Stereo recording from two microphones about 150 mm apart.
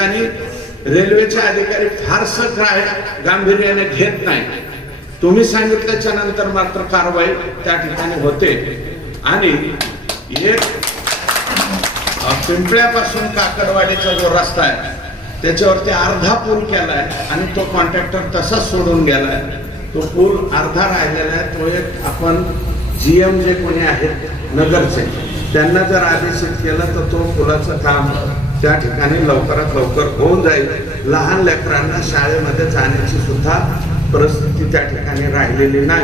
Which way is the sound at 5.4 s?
35° left (ahead or behind).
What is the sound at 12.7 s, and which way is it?
A man's voice, 35° left (ahead or behind).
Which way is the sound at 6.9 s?
40° left (ahead or behind).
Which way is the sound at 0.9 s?
40° left (ahead or behind).